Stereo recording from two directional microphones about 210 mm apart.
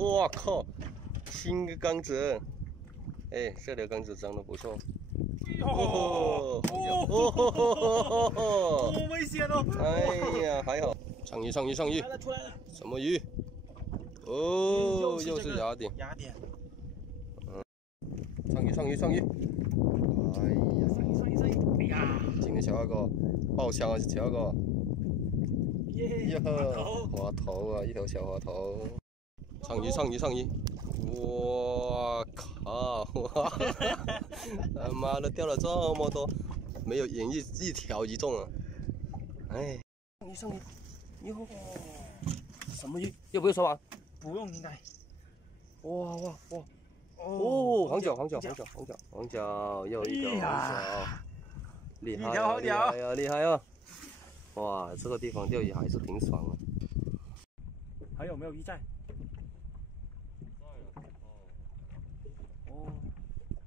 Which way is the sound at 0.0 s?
5° left (ahead or behind).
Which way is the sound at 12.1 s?
20° right (ahead or behind).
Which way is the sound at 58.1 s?
10° left (ahead or behind).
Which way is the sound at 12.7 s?
Centre (ahead or behind).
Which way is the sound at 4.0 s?
5° left (ahead or behind).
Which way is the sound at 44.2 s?
30° left (ahead or behind).